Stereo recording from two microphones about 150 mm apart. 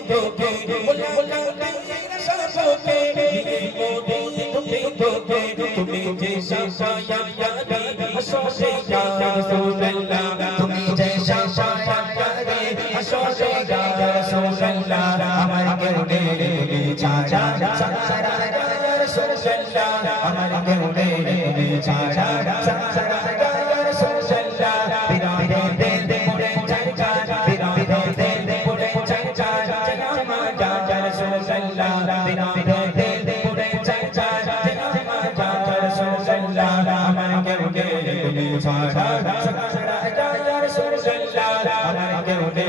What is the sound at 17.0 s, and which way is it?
Music, 20° right (ahead or behind).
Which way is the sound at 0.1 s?
20° right (ahead or behind).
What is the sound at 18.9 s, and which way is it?
Music, 20° right (ahead or behind).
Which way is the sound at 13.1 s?
20° right (ahead or behind).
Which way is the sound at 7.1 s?
20° right (ahead or behind).